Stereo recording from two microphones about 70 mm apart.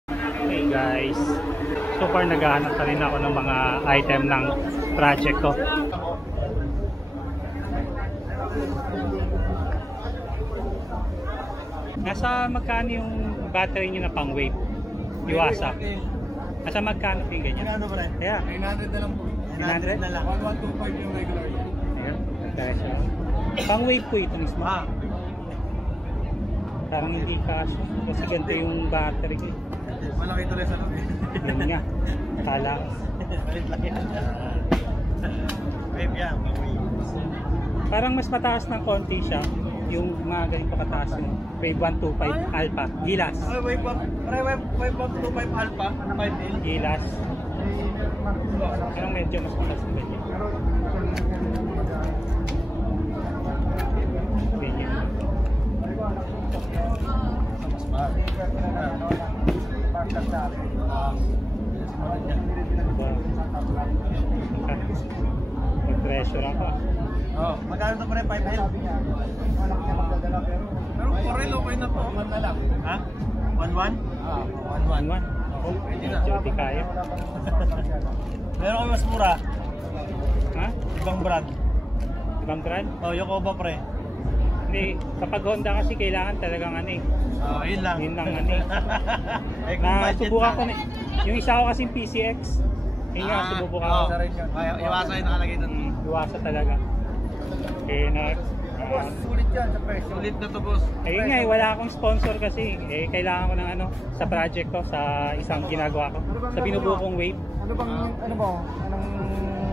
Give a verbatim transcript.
Hey guys, so far naghahanap pa rin ako ng mga item ng project ko. Nasa magkano yung battery nyo na pang wave? Yuasa. Nasa magkano yung ganyan? Ano ba rin? Yeah. nine hundred na lang po. nine hundred na lang. one one two five yung regular. Ayan. Pang wave po ito mismo. Ah. Parang hindi pa kasi ganito yung battery. Malaki ito rin sa loob. Yun nga. Kala. Malit lang yan. Wave yan. Parang mas mataas ng konti siya. Yung mga ganito kataas yung wave one two five alpha. Gilas. Ay, wave one two five alpha. Gilas. Parang medyo mas mataas ng ganyan. Mag-pressure ako. Oh, magkano ito pa rin? five L? Pero four L okay na po. one na lang. Ha? one one? Ah, one one. one one? Oo, pwede na. Hindi kaya. Meron kami mas mura. Ha? Ibang brand. Ibang brand? Oh, Yokoba pre. Hindi, kapag Honda kasi kailangan talagang ano eh. Oh, yun lang. Yun lang ano eh. Nasubukan ko na eh. Yung isa ko kasing P C X. Yun nga, ah, subukan ko. Oh, iwasa yung nakalagay doon. Iwasa talaga. Eh, na... Uh, sulit yan sa presyo. Sulit na to boss. Eh nga eh, wala akong sponsor kasi. Eh, kailangan ko ng ano, sa project ko, sa isang ginagawa ko. Sa binubukong wave. Ano bang, ano ba? Anong...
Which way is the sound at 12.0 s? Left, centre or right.
Centre.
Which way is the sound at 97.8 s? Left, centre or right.
Left.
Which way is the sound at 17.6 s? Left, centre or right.
Right.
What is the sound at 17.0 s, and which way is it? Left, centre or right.
Speech, left.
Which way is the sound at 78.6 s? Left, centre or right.
Right.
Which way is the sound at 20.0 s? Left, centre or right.
Right.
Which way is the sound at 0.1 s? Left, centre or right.
Left.